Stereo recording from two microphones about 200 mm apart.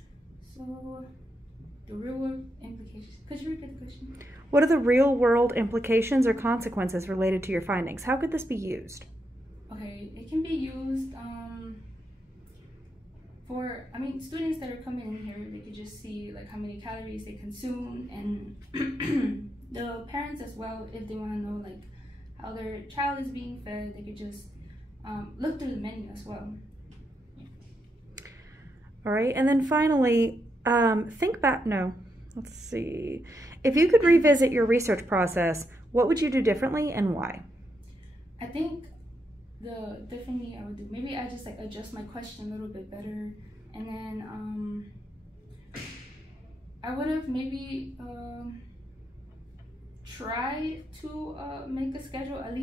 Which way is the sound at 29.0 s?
15° right (ahead or behind).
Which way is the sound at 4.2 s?
15° right (ahead or behind).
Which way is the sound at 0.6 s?
25° right (ahead or behind).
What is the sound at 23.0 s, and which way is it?
A woman's voice, 25° right (ahead or behind).